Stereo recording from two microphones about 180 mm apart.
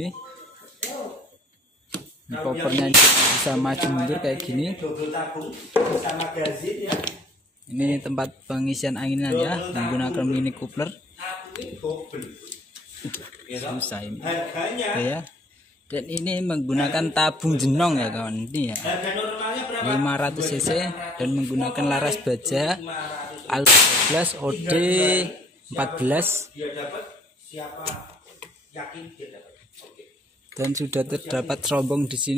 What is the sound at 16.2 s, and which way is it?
A man's voice, 5° left (ahead or behind).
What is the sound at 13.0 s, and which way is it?
Speech, 20° left (ahead or behind).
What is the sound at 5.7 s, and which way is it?
Speech, 30° left (ahead or behind).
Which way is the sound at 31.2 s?
Centre (ahead or behind).